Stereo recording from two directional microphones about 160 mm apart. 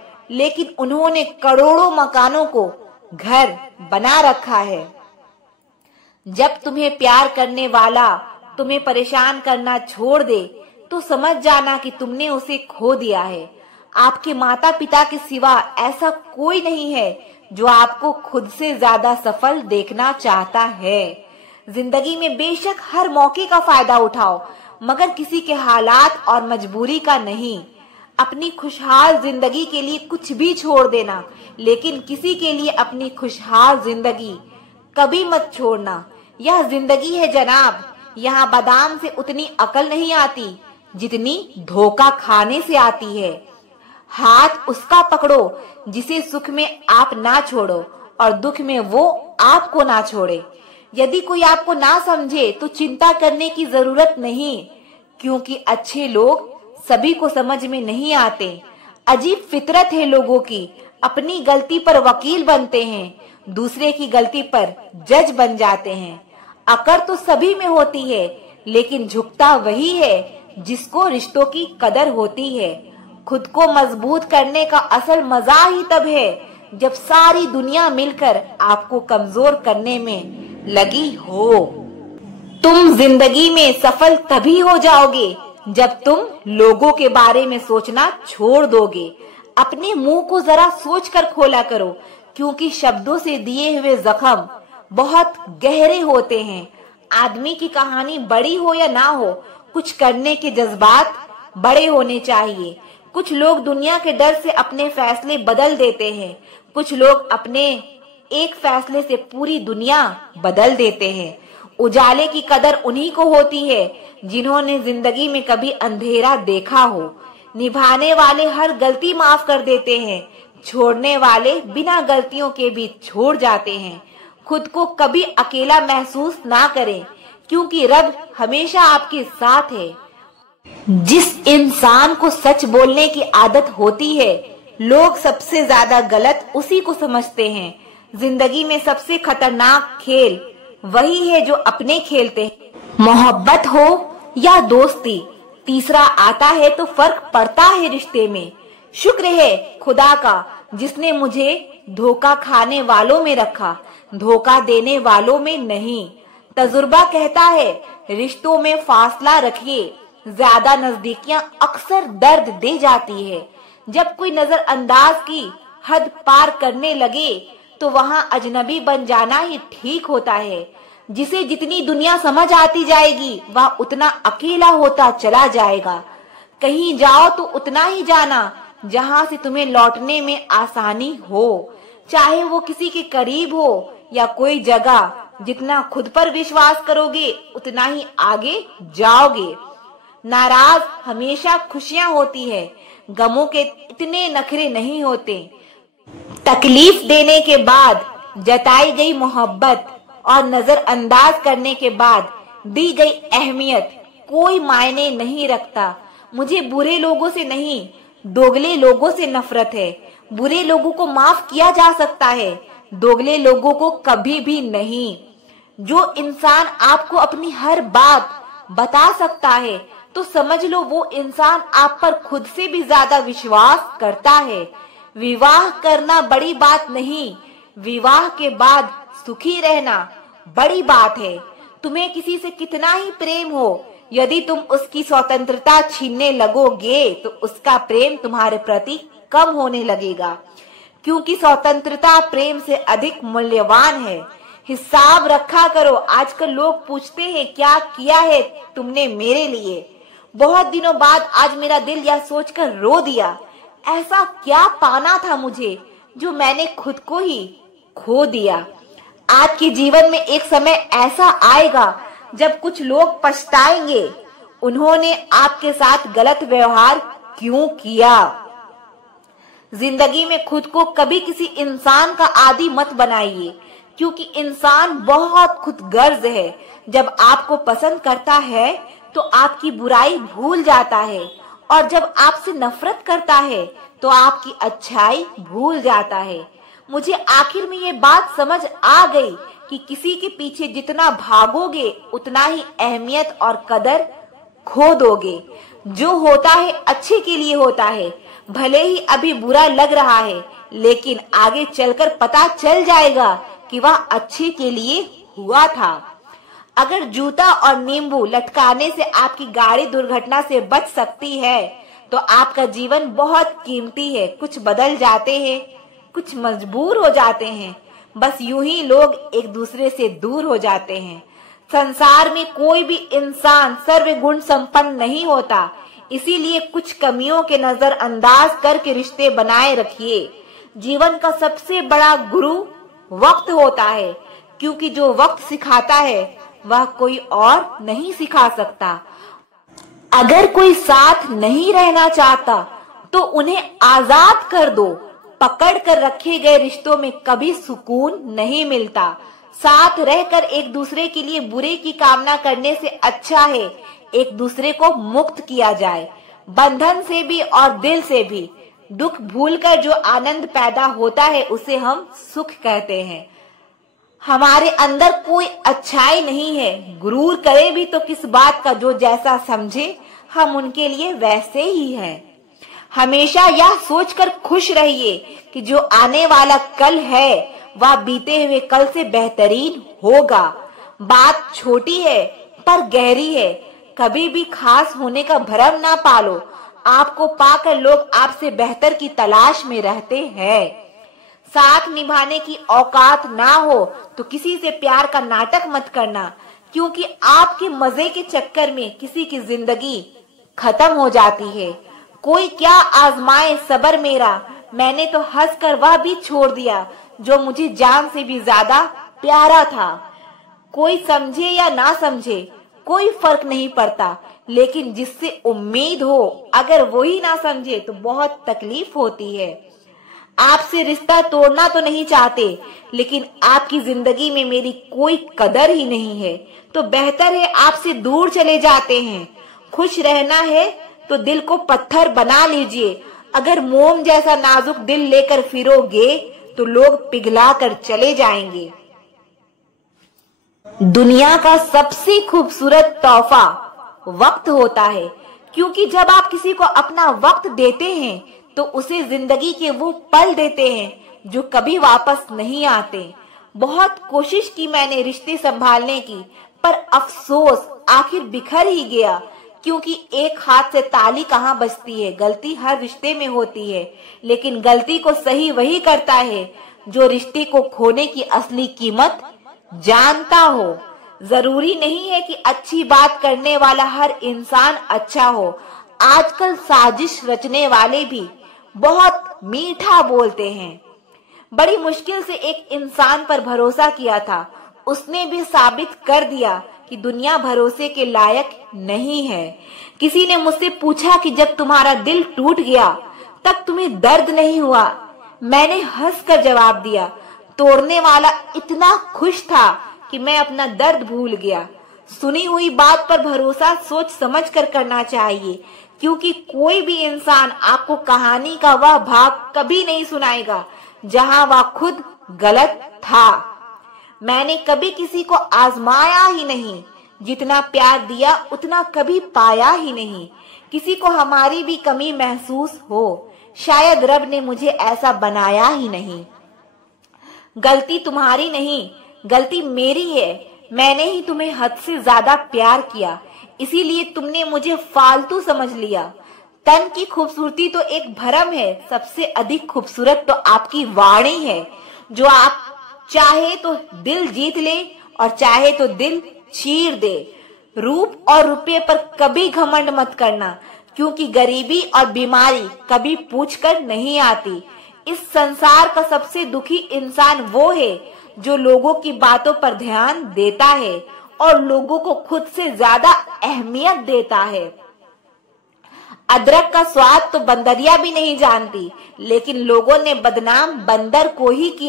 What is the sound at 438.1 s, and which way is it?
A woman's voice, 40° left (ahead or behind).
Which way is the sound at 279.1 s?
25° left (ahead or behind).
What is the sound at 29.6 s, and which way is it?
A woman's voice, 25° left (ahead or behind).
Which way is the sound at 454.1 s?
40° left (ahead or behind).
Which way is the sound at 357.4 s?
35° left (ahead or behind).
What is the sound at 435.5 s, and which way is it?
A woman's voice, 50° left (ahead or behind).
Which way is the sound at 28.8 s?
35° left (ahead or behind).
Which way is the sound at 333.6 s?
35° left (ahead or behind).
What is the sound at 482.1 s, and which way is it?
A woman's voice, 35° left (ahead or behind).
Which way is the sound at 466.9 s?
45° left (ahead or behind).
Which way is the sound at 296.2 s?
25° left (ahead or behind).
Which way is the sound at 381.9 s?
50° left (ahead or behind).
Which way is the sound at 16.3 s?
50° left (ahead or behind).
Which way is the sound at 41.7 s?
30° left (ahead or behind).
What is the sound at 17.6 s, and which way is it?
A man's voice, 35° left (ahead or behind).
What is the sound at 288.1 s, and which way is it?
A woman's voice, 20° left (ahead or behind).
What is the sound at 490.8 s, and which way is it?
A woman's voice, 30° left (ahead or behind).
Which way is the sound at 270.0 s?
30° left (ahead or behind).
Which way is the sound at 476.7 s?
35° left (ahead or behind).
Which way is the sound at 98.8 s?
30° left (ahead or behind).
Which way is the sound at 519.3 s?
25° left (ahead or behind).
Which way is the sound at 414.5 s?
45° left (ahead or behind).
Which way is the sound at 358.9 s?
20° left (ahead or behind).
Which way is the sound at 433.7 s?
35° left (ahead or behind).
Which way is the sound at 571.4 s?
45° left (ahead or behind).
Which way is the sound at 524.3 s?
35° left (ahead or behind).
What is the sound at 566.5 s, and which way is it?
A woman's voice, 45° left (ahead or behind).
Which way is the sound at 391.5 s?
30° left (ahead or behind).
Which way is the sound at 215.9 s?
35° left (ahead or behind).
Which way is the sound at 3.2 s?
40° left (ahead or behind).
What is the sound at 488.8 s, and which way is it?
A woman's voice, 55° left (ahead or behind).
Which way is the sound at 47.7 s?
30° left (ahead or behind).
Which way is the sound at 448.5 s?
30° left (ahead or behind).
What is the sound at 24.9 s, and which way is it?
A woman's voice, 55° left (ahead or behind).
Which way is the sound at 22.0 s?
45° left (ahead or behind).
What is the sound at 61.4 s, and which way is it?
A woman's voice, 30° left (ahead or behind).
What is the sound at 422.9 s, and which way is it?
A woman's voice, 40° left (ahead or behind).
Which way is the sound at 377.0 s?
40° left (ahead or behind).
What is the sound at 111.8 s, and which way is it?
A woman's voice, 30° left (ahead or behind).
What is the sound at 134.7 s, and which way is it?
A woman's voice, 40° left (ahead or behind).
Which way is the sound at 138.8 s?
35° left (ahead or behind).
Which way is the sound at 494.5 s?
30° left (ahead or behind).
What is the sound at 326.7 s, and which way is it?
A woman's voice, 35° left (ahead or behind).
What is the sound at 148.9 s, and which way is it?
Speech, 50° left (ahead or behind).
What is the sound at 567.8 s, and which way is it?
A woman's voice, 55° left (ahead or behind).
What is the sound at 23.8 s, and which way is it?
A woman's voice, 25° left (ahead or behind).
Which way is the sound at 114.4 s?
30° left (ahead or behind).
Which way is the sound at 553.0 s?
45° left (ahead or behind).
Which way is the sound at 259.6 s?
55° left (ahead or behind).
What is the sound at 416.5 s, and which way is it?
A woman's voice, 35° left (ahead or behind).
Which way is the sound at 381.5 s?
30° left (ahead or behind).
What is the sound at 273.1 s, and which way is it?
A woman's voice, 40° left (ahead or behind).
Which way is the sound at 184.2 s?
35° left (ahead or behind).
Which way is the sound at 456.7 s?
35° left (ahead or behind).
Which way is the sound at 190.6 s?
35° left (ahead or behind).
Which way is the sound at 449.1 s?
45° left (ahead or behind).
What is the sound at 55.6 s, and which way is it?
A woman's voice, 40° left (ahead or behind).